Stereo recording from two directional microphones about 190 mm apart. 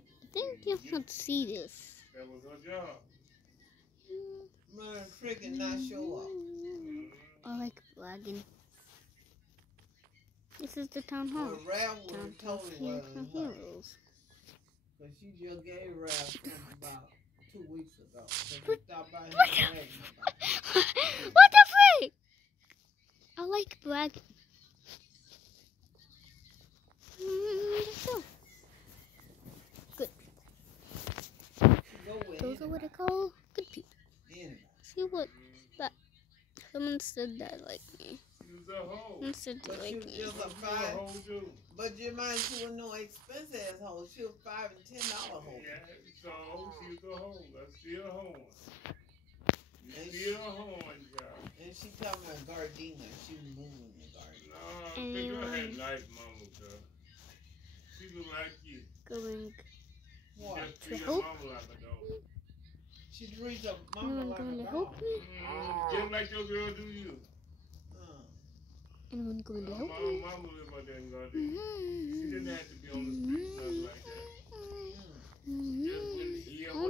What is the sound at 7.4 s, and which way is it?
Speech, 10° right (ahead or behind).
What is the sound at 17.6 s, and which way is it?
Speech, 50° right (ahead or behind).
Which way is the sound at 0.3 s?
15° left (ahead or behind).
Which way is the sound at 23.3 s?
5° right (ahead or behind).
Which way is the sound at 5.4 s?
45° right (ahead or behind).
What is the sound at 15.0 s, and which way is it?
Speech, 50° right (ahead or behind).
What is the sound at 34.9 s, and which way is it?
Music, 10° left (ahead or behind).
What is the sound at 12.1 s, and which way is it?
Speech, 10° right (ahead or behind).